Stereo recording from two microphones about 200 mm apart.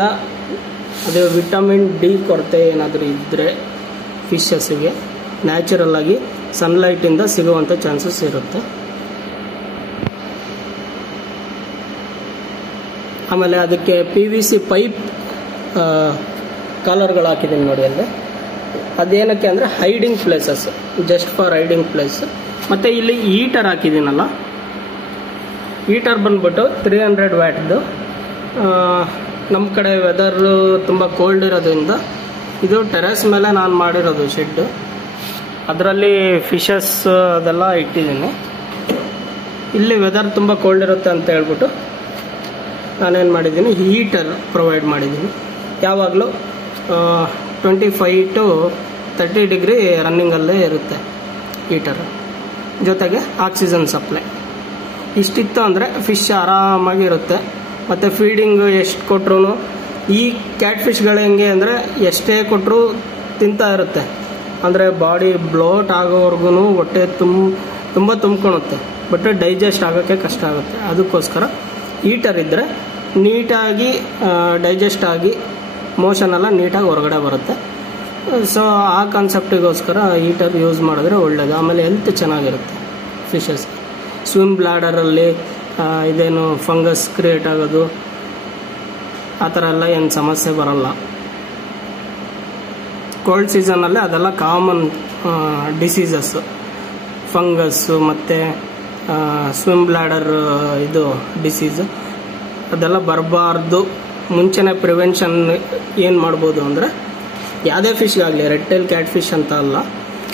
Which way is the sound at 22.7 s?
5° right (ahead or behind).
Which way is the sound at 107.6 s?
15° right (ahead or behind).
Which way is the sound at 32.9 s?
15° right (ahead or behind).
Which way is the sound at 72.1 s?
15° right (ahead or behind).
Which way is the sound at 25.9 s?
5° right (ahead or behind).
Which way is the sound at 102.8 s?
10° right (ahead or behind).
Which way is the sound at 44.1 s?
15° right (ahead or behind).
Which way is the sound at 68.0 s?
15° right (ahead or behind).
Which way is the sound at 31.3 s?
15° right (ahead or behind).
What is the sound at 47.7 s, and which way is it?
A man's voice, 15° right (ahead or behind).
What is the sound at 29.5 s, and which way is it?
A man's voice, 50° right (ahead or behind).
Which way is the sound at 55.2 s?
10° right (ahead or behind).